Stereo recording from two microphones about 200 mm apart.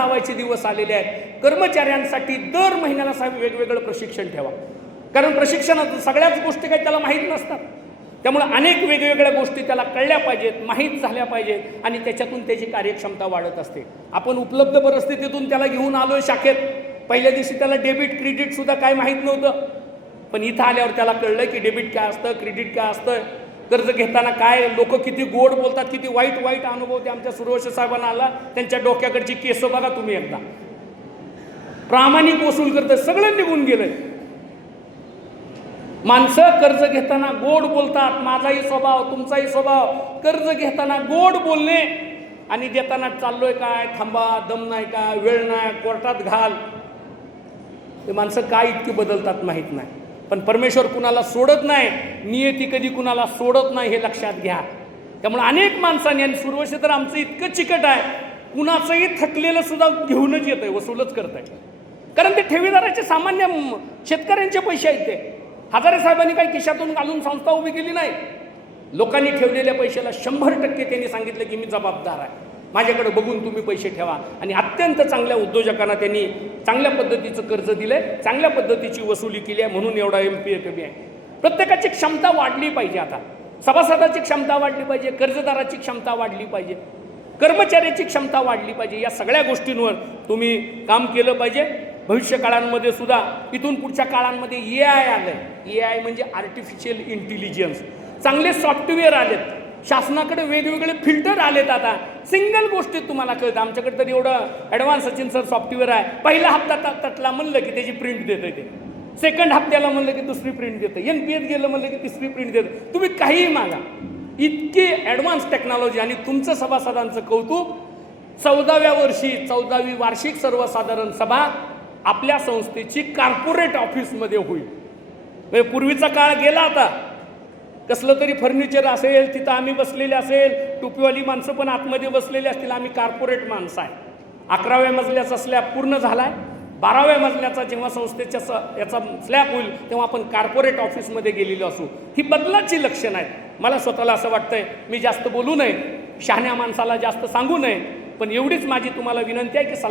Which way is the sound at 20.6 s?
10° left (ahead or behind).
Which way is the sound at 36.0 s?
5° left (ahead or behind).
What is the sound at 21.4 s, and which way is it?
A man's voice, 15° left (ahead or behind).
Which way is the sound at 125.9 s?
10° left (ahead or behind).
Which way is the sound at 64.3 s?
5° left (ahead or behind).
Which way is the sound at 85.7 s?
10° left (ahead or behind).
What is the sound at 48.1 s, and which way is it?
A man's voice, 15° left (ahead or behind).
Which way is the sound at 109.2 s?
5° left (ahead or behind).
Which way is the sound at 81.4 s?
10° left (ahead or behind).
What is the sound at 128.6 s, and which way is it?
A man's voice, 15° left (ahead or behind).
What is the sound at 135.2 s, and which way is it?
A man's voice, 15° left (ahead or behind).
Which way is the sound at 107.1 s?
10° left (ahead or behind).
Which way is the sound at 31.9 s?
10° left (ahead or behind).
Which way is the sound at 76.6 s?
5° left (ahead or behind).